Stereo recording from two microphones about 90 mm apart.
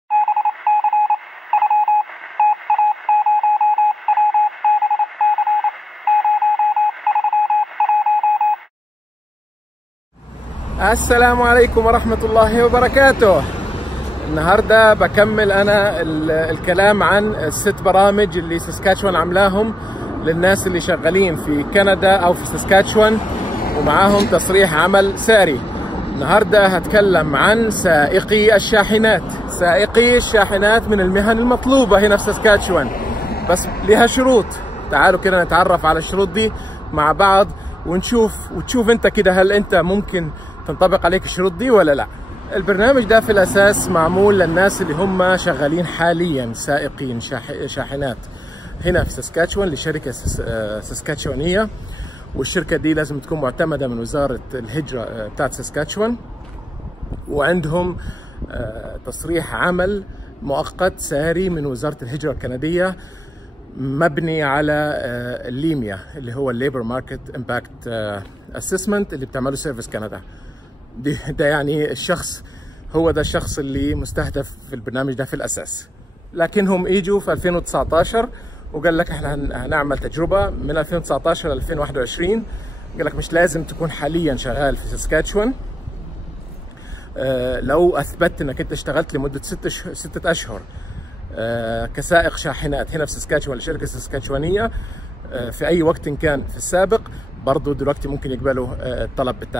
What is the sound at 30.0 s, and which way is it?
Speech, 45° left (ahead or behind).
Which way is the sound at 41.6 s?
35° left (ahead or behind).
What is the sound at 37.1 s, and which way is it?
Speech, 35° left (ahead or behind).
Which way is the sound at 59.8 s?
45° left (ahead or behind).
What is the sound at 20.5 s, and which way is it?
Speech, 55° left (ahead or behind).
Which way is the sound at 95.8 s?
40° left (ahead or behind).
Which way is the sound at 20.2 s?
40° left (ahead or behind).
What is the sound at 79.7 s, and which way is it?
A man's voice, 40° left (ahead or behind).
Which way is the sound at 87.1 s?
40° left (ahead or behind).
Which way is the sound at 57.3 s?
45° left (ahead or behind).